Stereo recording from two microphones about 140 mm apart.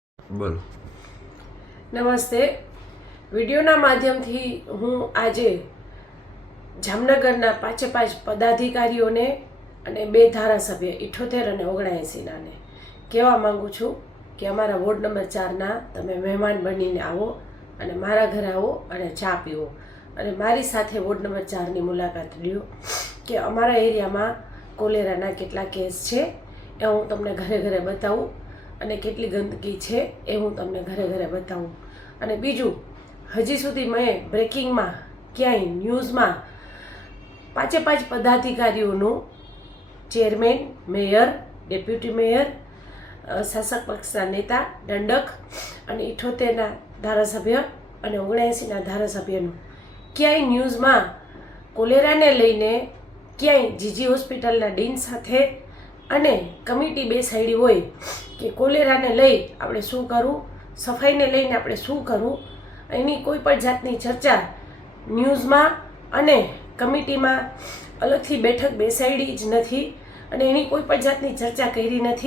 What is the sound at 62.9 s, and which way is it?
A woman's voice, 20° left (ahead or behind).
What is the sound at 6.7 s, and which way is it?
Speech, 20° left (ahead or behind).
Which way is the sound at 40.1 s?
20° left (ahead or behind).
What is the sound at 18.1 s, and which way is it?
A woman's voice, 20° left (ahead or behind).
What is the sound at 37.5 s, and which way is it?
A woman's voice, 20° left (ahead or behind).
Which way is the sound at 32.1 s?
20° left (ahead or behind).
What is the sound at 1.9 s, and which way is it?
Speech, 20° left (ahead or behind).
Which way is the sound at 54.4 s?
20° left (ahead or behind).